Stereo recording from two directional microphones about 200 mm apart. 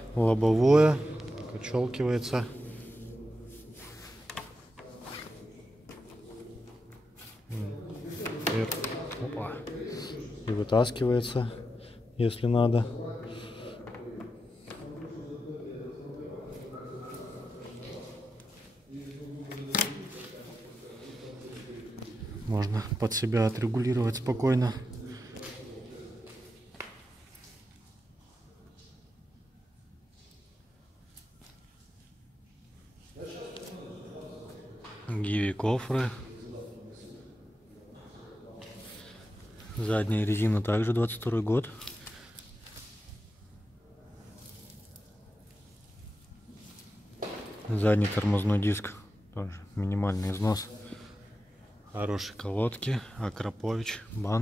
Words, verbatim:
Лобовое, качелкивается. Опа. И вытаскивается, если надо. Можно под себя отрегулировать спокойно. Гиви кофры. Задняя резина также двадцать второй год. Задний тормозной диск тоже минимальный износ. Хорошие колодки, Акрапович, Бан.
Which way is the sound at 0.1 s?
5° left (ahead or behind).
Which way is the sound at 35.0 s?
5° left (ahead or behind).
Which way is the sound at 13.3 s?
25° left (ahead or behind).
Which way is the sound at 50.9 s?
5° left (ahead or behind).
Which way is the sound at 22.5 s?
15° right (ahead or behind).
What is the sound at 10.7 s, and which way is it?
Speech, 25° left (ahead or behind).